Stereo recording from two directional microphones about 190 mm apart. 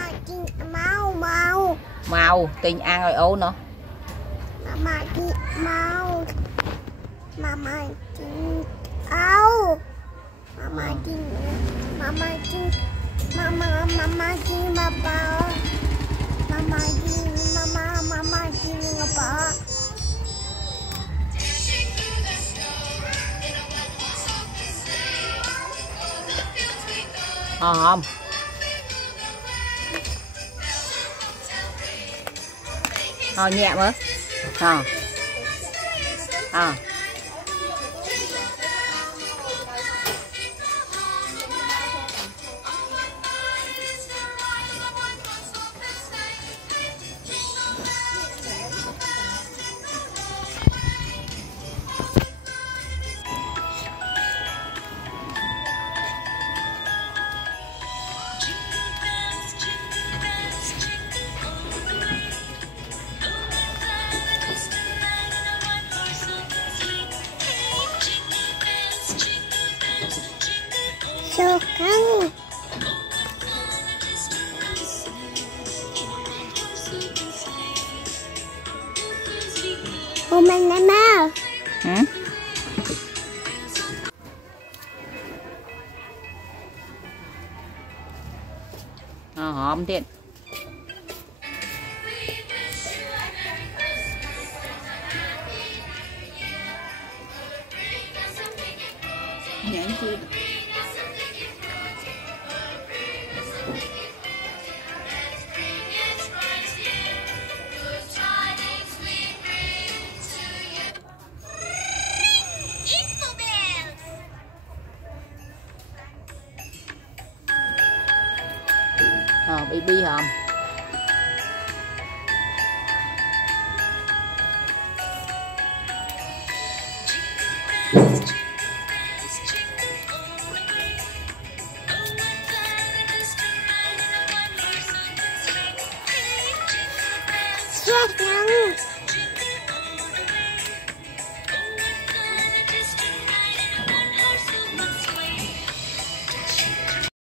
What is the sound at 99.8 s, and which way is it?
Music, 35° left (ahead or behind).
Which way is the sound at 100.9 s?
45° left (ahead or behind).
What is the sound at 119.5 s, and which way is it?
Music, 20° right (ahead or behind).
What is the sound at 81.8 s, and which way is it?
Music, 15° right (ahead or behind).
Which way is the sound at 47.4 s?
65° left (ahead or behind).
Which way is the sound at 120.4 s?
50° left (ahead or behind).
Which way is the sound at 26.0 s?
45° left (ahead or behind).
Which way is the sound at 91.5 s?
55° left (ahead or behind).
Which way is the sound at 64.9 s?
10° left (ahead or behind).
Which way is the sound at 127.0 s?
50° left (ahead or behind).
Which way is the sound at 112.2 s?
45° left (ahead or behind).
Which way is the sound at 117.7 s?
45° left (ahead or behind).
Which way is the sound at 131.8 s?
45° left (ahead or behind).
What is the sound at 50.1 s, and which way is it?
Music, 55° left (ahead or behind).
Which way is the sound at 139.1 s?
60° left (ahead or behind).